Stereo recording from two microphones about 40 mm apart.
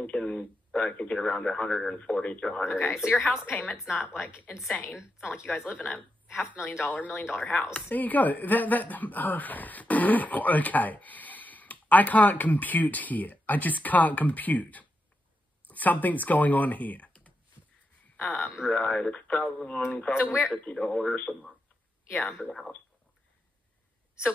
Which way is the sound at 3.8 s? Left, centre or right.
Centre.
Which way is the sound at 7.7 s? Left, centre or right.
Left.